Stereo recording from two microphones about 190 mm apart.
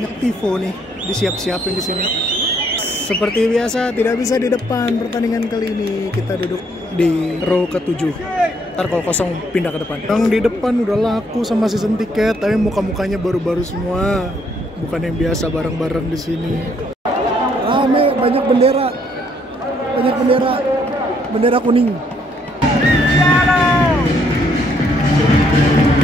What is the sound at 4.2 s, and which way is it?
Speech, 15° left (ahead or behind).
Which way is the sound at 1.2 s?
5° left (ahead or behind).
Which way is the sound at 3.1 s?
5° left (ahead or behind).